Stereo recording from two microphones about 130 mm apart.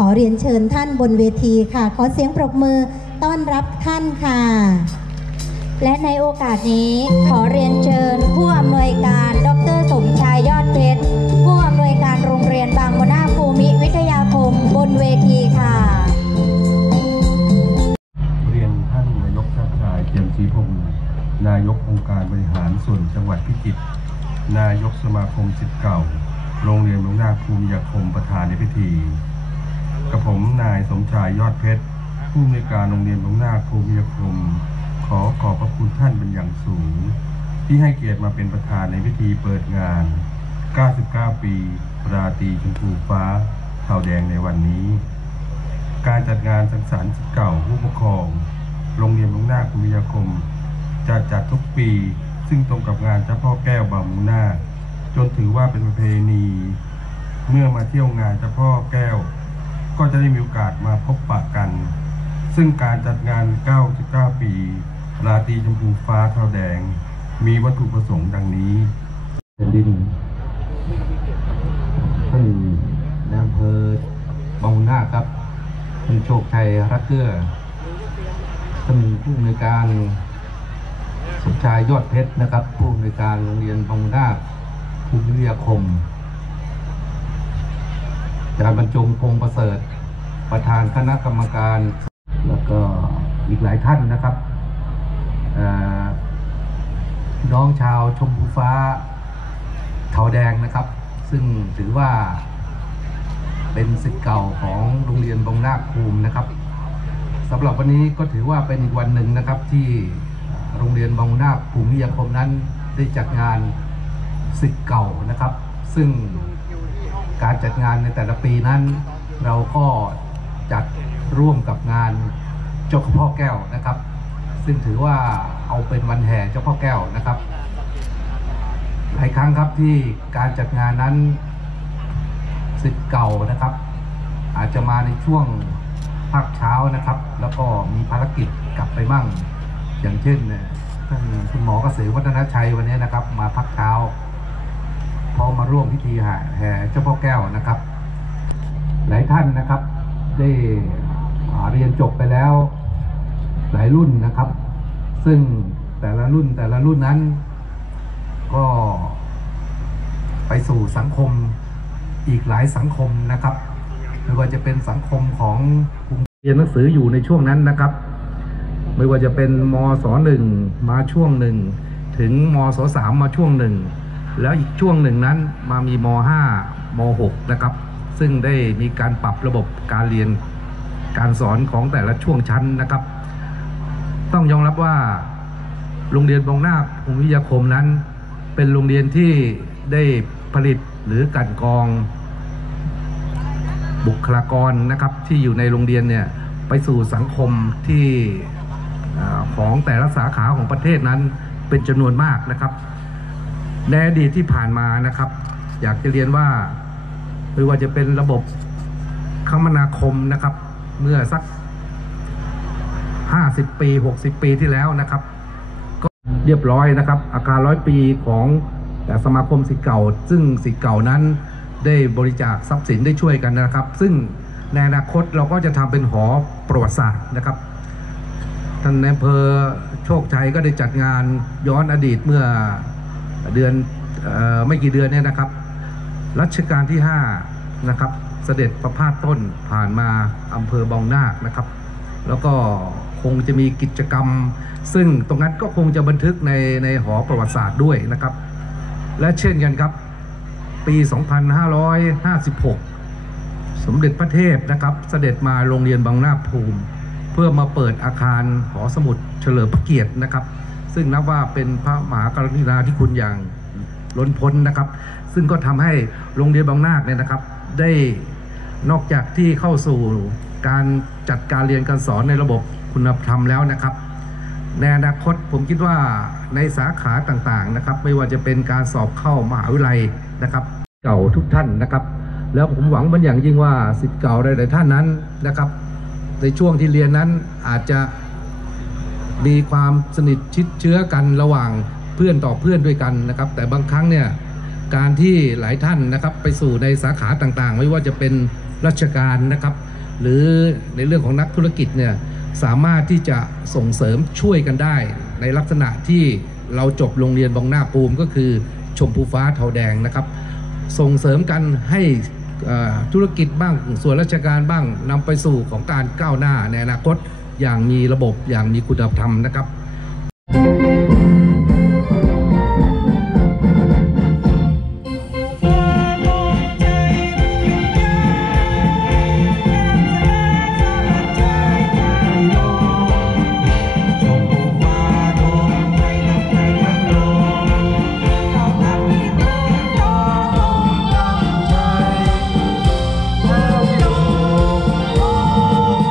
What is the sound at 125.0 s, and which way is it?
Speech, centre (ahead or behind).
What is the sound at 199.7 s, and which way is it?
A man's voice, 10° right (ahead or behind).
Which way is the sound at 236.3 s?
35° left (ahead or behind).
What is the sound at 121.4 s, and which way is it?
Speech, centre (ahead or behind).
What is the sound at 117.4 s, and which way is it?
Speech, centre (ahead or behind).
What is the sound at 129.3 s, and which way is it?
Speech, centre (ahead or behind).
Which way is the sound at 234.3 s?
35° left (ahead or behind).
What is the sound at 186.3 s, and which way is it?
A man's voice, 10° right (ahead or behind).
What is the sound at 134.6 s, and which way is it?
Speech, centre (ahead or behind).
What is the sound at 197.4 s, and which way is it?
A man's voice, 5° right (ahead or behind).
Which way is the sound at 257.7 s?
35° left (ahead or behind).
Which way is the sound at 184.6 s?
10° right (ahead or behind).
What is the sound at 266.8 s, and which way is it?
A man's voice, 40° left (ahead or behind).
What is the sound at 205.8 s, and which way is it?
Speech, 40° left (ahead or behind).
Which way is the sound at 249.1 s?
35° left (ahead or behind).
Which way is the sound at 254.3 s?
35° left (ahead or behind).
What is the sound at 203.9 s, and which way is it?
A man's voice, 10° right (ahead or behind).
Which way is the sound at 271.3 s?
40° left (ahead or behind).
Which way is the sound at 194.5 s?
10° right (ahead or behind).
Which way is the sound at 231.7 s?
35° left (ahead or behind).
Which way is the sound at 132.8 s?
Centre (ahead or behind).